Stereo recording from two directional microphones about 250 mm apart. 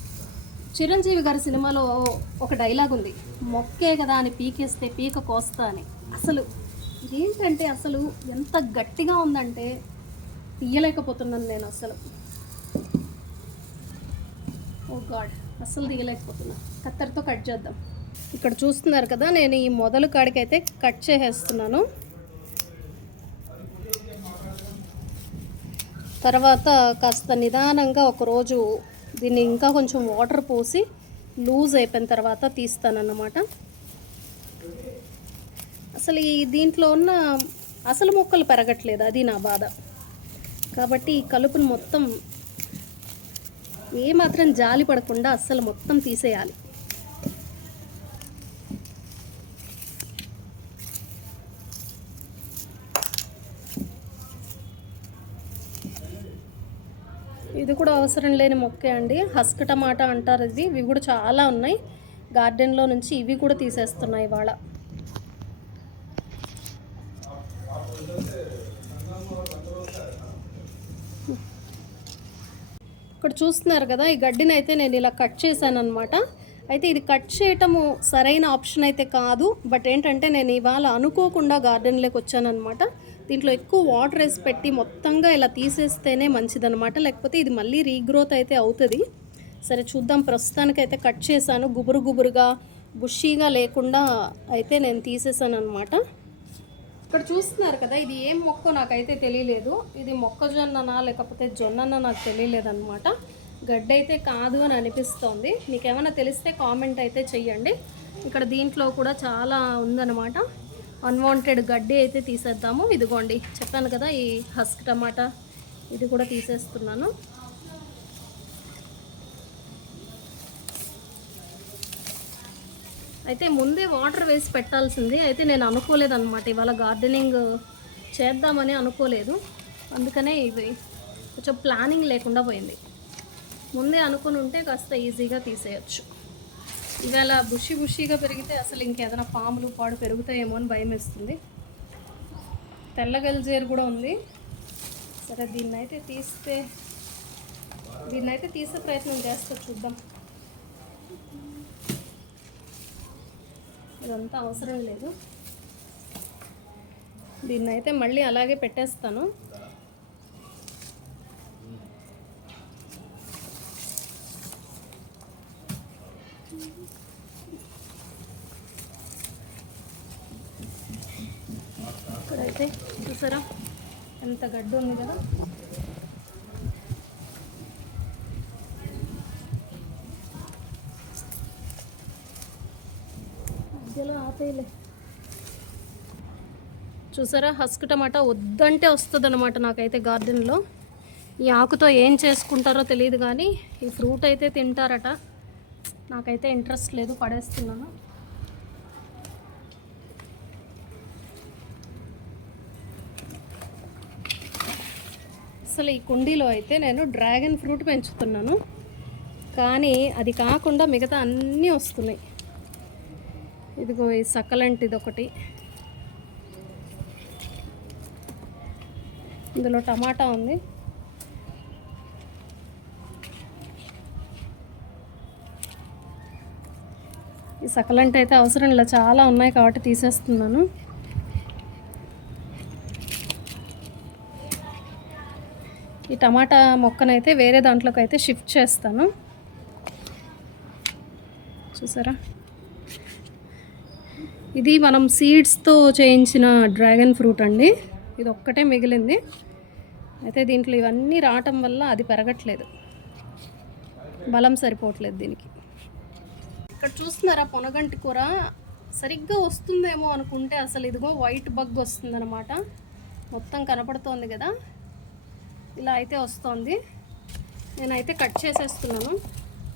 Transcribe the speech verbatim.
చిరంజీవి గారి సినిమాలో ఒక డైలాగ్ ఉంది, మొక్కే కదా అని పీకేస్తే పీక కోస్తా అని. అసలు ఇదేంటంటే అసలు ఎంత గట్టిగా ఉందంటే తీయలేకపోతున్నాను నేను అసలు. ఓ గాడ్, అస్సలు తీయలేకపోతున్నాను. కత్తెరతో కట్ చేద్దాం. ఇక్కడ చూస్తున్నారు కదా, నేను ఈ మొదలు కాడికైతే కట్ చేసేస్తున్నాను. తర్వాత కాస్త నిదానంగా ఒకరోజు దీన్ని ఇంకా కొంచెం వాటర్ పోసి లూజ్ అయిపోయిన తర్వాత తీస్తానన్నమాట. అసలు ఈ దీంట్లో ఉన్న అసలు మొక్కలు పెరగట్లేదు, అది నా బాధ. కాబట్టి ఈ కలుపును మొత్తం ఏమాత్రం జాలి పడకుండా అస్సలు మొత్తం తీసేయాలి. ఇది కూడా అవసరం లేని మొక్కే అండి, హస్క్ టమాటా అంటారు ఇది. ఇవి కూడా చాలా ఉన్నాయి గార్డెన్లో నుంచి, ఇవి కూడా తీసేస్తున్నాయి ఇవాళ. ఇక్కడ చూస్తున్నారు కదా, ఈ గడ్డిని అయితే నేను ఇలా కట్ చేశాను అనమాట. అయితే ఇది కట్ చేయటము సరైన ఆప్షన్ అయితే కాదు, బట్ ఏంటంటే నేను ఇవాళ అనుకోకుండా గార్డెన్లోకి వచ్చానమాట. దీంట్లో ఎక్కువ వాటర్ వేసి పెట్టి మొత్తంగా ఇలా తీసేస్తేనే మంచిదన్నమాట, లేకపోతే ఇది మళ్ళీ రీగ్రోత్ అయితే అవుతుంది. సరే చూద్దాం. ప్రస్తుతానికైతే కట్ చేశాను, గుబురు గుబురుగా బుషీగా లేకుండా అయితే నేను తీసేసాను అనమాట. ఇక్కడ చూస్తున్నారు కదా, ఇది ఏం మొక్క నాకైతే తెలియలేదు. ఇది మొక్కజొన్ననా లేకపోతే జొన్ననా నాకు తెలియలేదన్నమాట. గడ్డి అయితే కాదు అని అనిపిస్తోంది. మీకు ఏమైనా తెలిస్తే కామెంట్ అయితే చెయ్యండి. ఇక్కడ దీంట్లో కూడా చాలా ఉందన్నమాట. అన్వాంటెడ్ గడ్డి అయితే తీసేద్దాము. ఇదిగోండి, చెప్పాను కదా ఈ హస్క్ టమాటా, ఇది కూడా తీసేస్తున్నాను. అయితే ముందే వాటర్ వేసి పెట్టాల్సింది, అయితే నేను అనుకోలేదు అనమాట. ఇవాళ గార్డెనింగ్ చేద్దామని అనుకోలేదు, అందుకనే ఇవి కొంచెం ప్లానింగ్ లేకుండా పోయింది. ముందే అనుకుని ఉంటే కాస్త ఈజీగా తీసేయచ్చు. ఇవాళ బుషి బుషిగా పెరిగితే అసలు ఇంకేదైనా పాములు పాడు పెరుగుతాయేమో అని భయం వేస్తుంది. తెల్లగల్జేరు కూడా ఉంది. సరే దీన్నైతే తీస్తే దీన్నైతే తీసే ప్రయత్నం చేస్తే చూద్దాం. ఇదంతా అవసరం లేదు, దీన్నైతే మళ్ళీ అలాగే పెట్టేస్తాను. ఇక్కడైతే చూసారా ఎంత గడ్డి ఉంది కదా. మధ్యలో ఆపేయలే. చూసారా, హస్క్ టమాటా వద్దంటే వస్తుంది అనమాట నాకైతే గార్డెన్లో. ఈ ఆకుతో ఏం చేసుకుంటారో తెలియదు కానీ ఈ ఫ్రూట్ అయితే తింటారట. నాకైతే ఇంట్రెస్ట్ లేదు, పడేస్తున్నాను. అసలు ఈ కుండీలో అయితే నేను డ్రాగన్ ఫ్రూట్ పెంచుతున్నాను, కానీ అది కాకుండా మిగతా అన్నీ వస్తున్నాయి. ఇదిగో ఈ సక్కలంటిది ఒకటి, ఇందులో టమాటా ఉంది. ఈ సక్కలంటి అయితే అవసరం ఇలా చాలా ఉన్నాయి కాబట్టి తీసేస్తున్నాను. ఈ టమాటా మొక్కనైతే వేరే దాంట్లోకి అయితే షిఫ్ట్ చేస్తాను. చూసారా, ఇది మనం సీడ్స్తో చేయించిన డ్రాగన్ ఫ్రూట్ అండి. ఇది ఒక్కటే మిగిలింది. అయితే దీంట్లో ఇవన్నీ రావటం వల్ల అది పెరగట్లేదు, బలం సరిపోవట్లేదు దీనికి. ఇక్కడ చూస్తున్నారా పొనగంటి కూర సరిగ్గా వస్తుందేమో అనుకుంటే అసలు ఇదిగో వైట్ బగ్ వస్తుందన్నమాట. మొత్తం కనపడుతోంది కదా, ఇలా అయితే వస్తుంది. నేనైతే కట్ చేసేస్తున్నాను.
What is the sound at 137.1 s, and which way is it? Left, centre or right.
Speech, left.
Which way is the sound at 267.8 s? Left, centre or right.
Left.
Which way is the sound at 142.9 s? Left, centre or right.
Left.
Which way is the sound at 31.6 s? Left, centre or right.
Left.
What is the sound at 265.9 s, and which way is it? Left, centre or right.
A woman's voice, left.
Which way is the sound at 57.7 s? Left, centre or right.
Left.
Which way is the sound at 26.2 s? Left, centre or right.
Left.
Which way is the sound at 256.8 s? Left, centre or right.
Left.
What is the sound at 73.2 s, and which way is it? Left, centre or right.
A woman's voice, left.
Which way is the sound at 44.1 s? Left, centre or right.
Left.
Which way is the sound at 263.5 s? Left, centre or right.
Left.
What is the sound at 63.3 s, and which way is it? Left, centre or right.
A woman's voice, left.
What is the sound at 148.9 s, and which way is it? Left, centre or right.
Speech, left.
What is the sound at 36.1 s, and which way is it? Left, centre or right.
A woman's voice, left.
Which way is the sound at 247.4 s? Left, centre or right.
Left.